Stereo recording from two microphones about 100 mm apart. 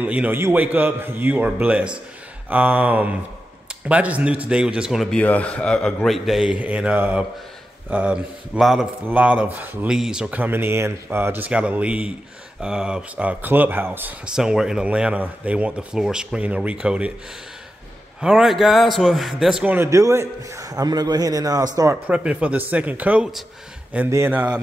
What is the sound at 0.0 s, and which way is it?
A man's voice, 15° right (ahead or behind).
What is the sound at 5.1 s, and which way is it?
A man's voice, 15° left (ahead or behind).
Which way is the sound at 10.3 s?
20° right (ahead or behind).